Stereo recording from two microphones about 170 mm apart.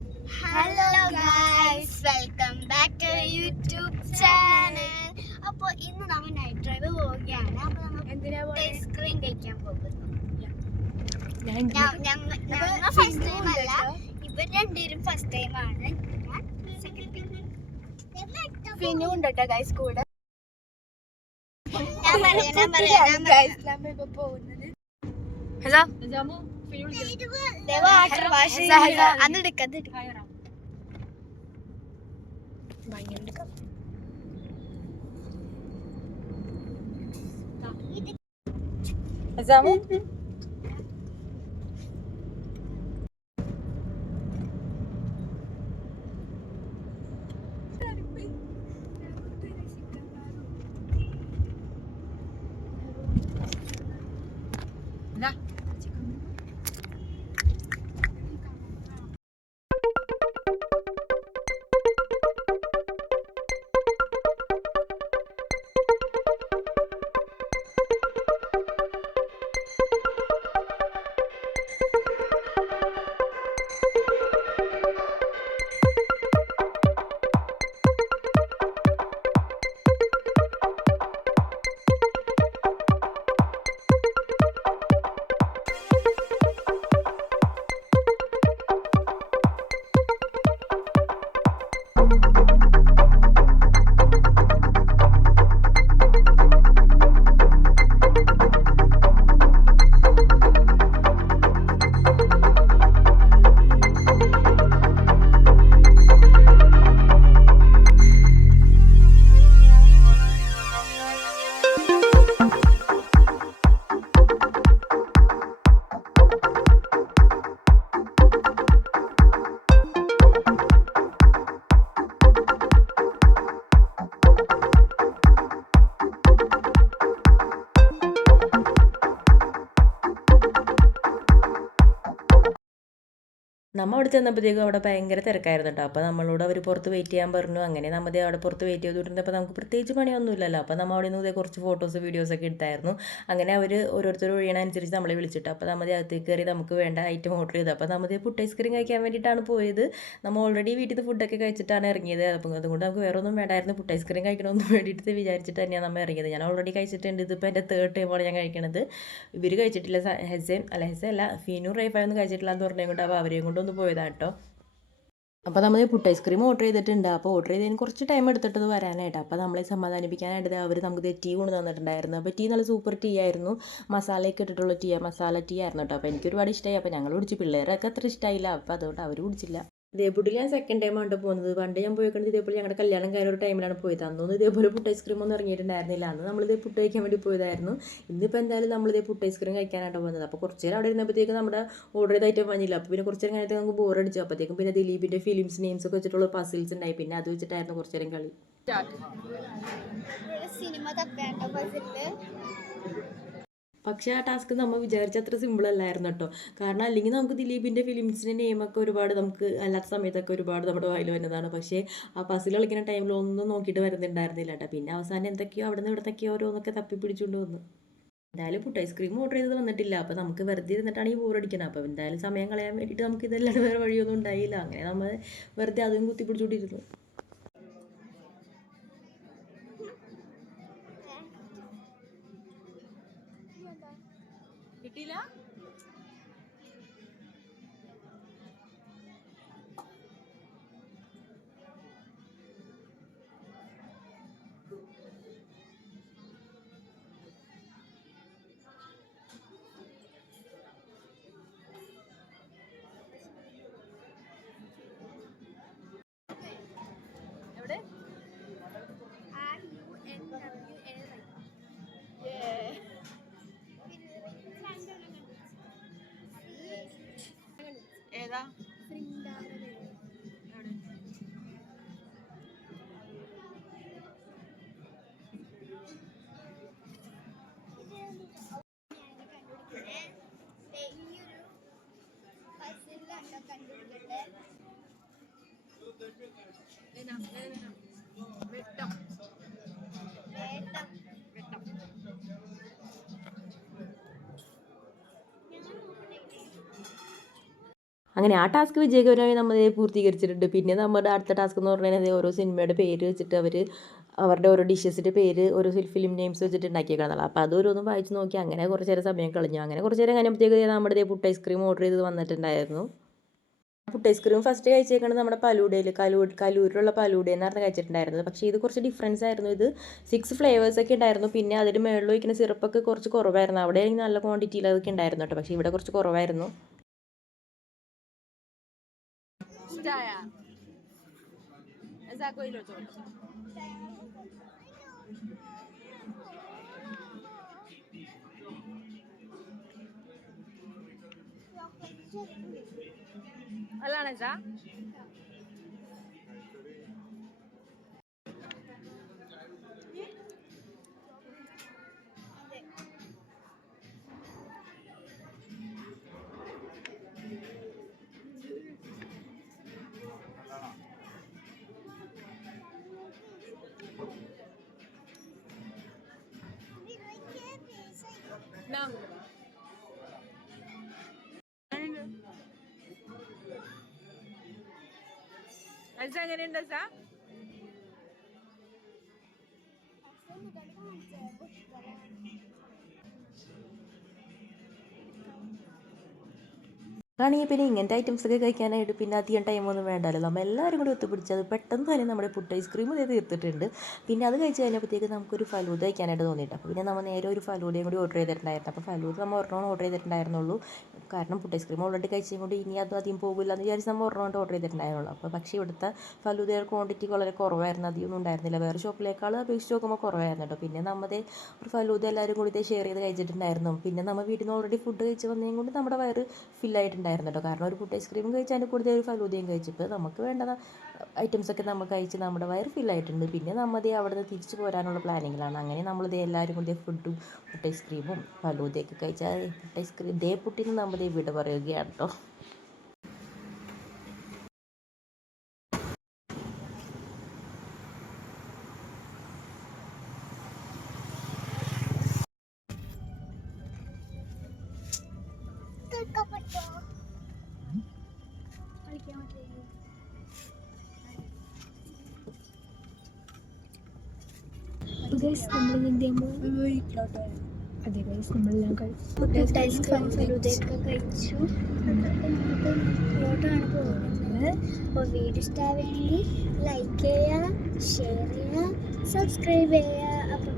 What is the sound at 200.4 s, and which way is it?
Speech, 40° right (ahead or behind).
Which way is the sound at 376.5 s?
10° right (ahead or behind).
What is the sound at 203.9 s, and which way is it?
A woman's voice, 40° left (ahead or behind).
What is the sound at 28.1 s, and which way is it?
A woman's voice, centre (ahead or behind).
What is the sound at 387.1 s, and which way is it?
Speech, 15° left (ahead or behind).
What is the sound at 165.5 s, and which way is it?
Speech, 45° left (ahead or behind).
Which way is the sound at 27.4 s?
35° right (ahead or behind).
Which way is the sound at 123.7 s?
Centre (ahead or behind).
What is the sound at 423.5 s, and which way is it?
A woman's voice, 20° left (ahead or behind).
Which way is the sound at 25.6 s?
Centre (ahead or behind).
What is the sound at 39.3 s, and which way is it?
Speech, 35° right (ahead or behind).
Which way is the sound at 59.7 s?
Centre (ahead or behind).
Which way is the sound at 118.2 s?
Centre (ahead or behind).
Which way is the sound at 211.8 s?
35° left (ahead or behind).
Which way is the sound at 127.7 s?
Centre (ahead or behind).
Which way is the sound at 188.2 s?
20° left (ahead or behind).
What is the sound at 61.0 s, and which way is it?
Music, 5° right (ahead or behind).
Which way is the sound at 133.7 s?
45° left (ahead or behind).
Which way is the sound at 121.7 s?
Centre (ahead or behind).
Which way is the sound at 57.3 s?
5° right (ahead or behind).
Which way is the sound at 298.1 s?
10° left (ahead or behind).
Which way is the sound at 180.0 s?
20° left (ahead or behind).